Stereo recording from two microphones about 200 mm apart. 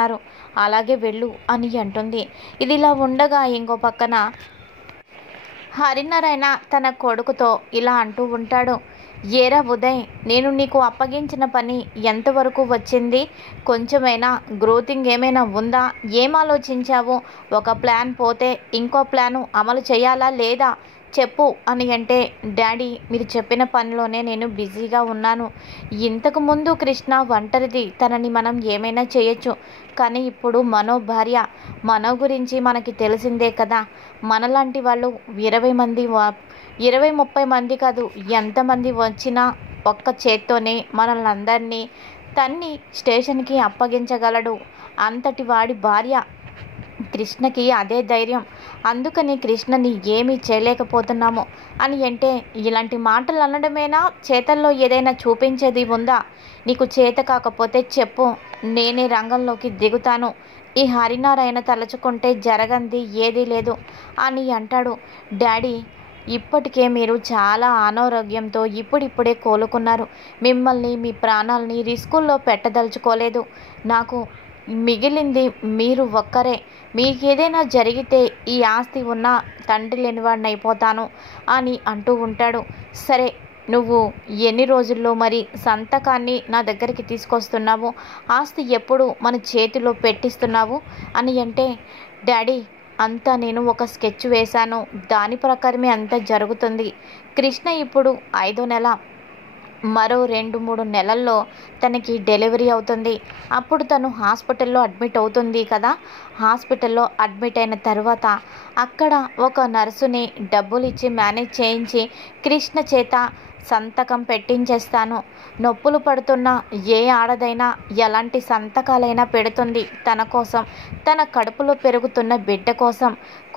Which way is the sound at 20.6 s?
25° left (ahead or behind).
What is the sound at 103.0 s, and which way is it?
A woman's voice, 20° left (ahead or behind).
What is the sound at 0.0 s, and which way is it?
A woman's voice, 25° left (ahead or behind).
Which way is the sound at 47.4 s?
20° left (ahead or behind).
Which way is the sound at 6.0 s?
25° left (ahead or behind).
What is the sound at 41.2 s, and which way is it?
A woman's voice, 25° left (ahead or behind).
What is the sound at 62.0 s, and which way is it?
A woman's voice, 25° left (ahead or behind).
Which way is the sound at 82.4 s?
20° left (ahead or behind).